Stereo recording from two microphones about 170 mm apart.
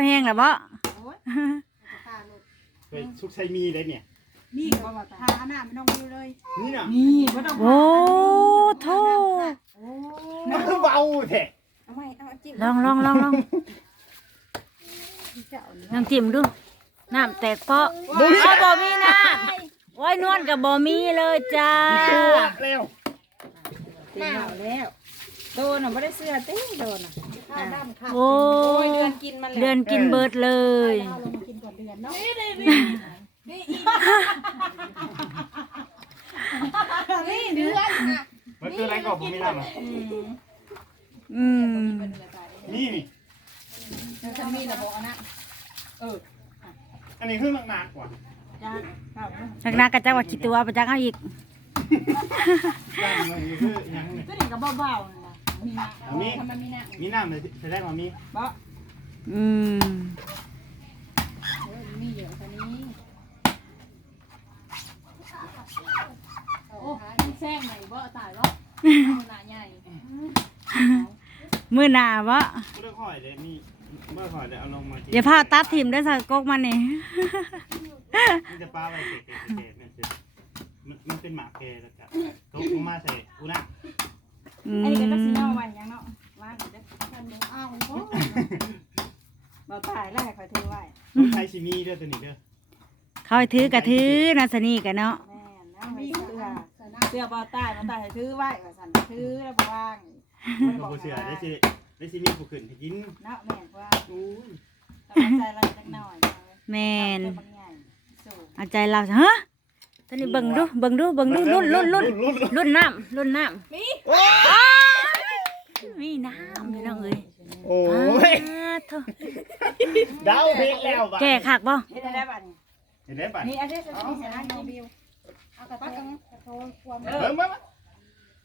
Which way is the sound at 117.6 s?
75° left (ahead or behind).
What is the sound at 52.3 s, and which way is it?
Speech, 5° left (ahead or behind).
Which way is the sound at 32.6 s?
10° left (ahead or behind).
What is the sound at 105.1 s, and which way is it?
Speech, 5° left (ahead or behind).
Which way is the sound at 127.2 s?
20° left (ahead or behind).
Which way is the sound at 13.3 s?
35° left (ahead or behind).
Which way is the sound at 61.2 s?
15° left (ahead or behind).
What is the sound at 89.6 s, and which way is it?
Speech, 15° left (ahead or behind).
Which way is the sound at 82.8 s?
20° left (ahead or behind).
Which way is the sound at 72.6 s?
20° left (ahead or behind).